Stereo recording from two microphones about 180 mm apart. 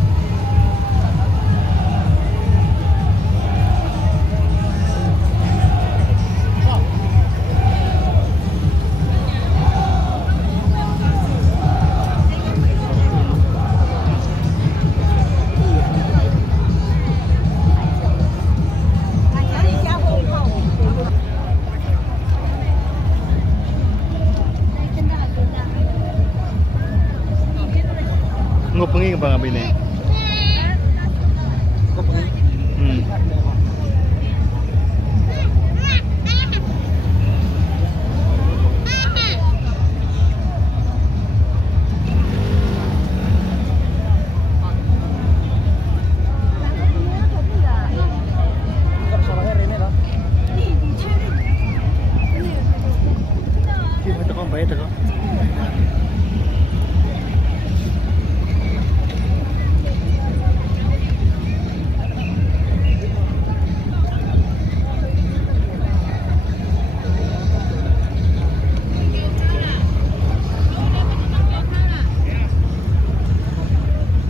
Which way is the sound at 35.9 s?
65° right (ahead or behind).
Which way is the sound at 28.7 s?
Centre (ahead or behind).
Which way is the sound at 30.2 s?
60° right (ahead or behind).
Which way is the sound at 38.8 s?
65° right (ahead or behind).